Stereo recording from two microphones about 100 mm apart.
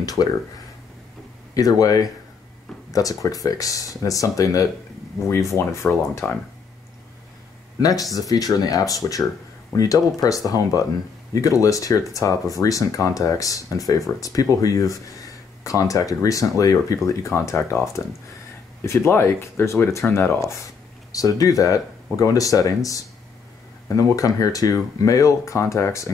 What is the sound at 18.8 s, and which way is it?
Speech, 25° left (ahead or behind).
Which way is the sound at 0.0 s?
40° left (ahead or behind).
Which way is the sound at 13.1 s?
35° left (ahead or behind).